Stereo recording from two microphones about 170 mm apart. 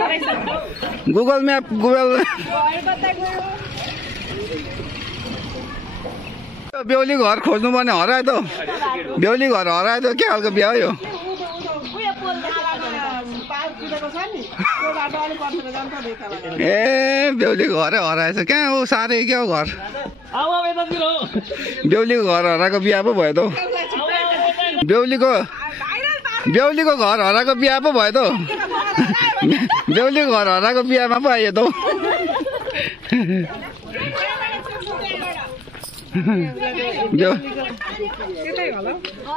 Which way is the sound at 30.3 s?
5° right (ahead or behind).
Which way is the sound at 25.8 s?
15° right (ahead or behind).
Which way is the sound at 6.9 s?
5° right (ahead or behind).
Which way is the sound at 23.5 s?
90° right.